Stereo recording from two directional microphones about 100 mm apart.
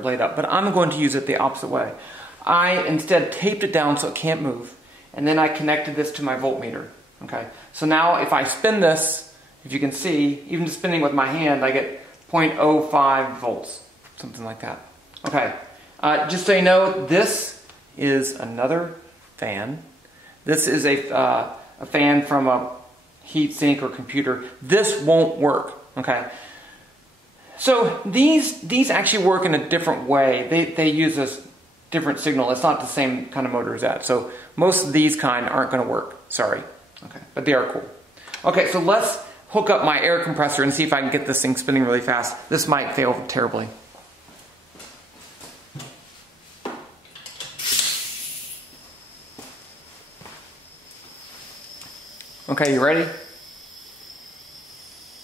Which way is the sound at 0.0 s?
20° right (ahead or behind).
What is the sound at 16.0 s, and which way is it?
Speech, 10° right (ahead or behind).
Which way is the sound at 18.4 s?
20° right (ahead or behind).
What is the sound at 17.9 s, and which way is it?
Speech, 25° right (ahead or behind).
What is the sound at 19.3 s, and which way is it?
Speech, 25° right (ahead or behind).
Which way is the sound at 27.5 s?
15° right (ahead or behind).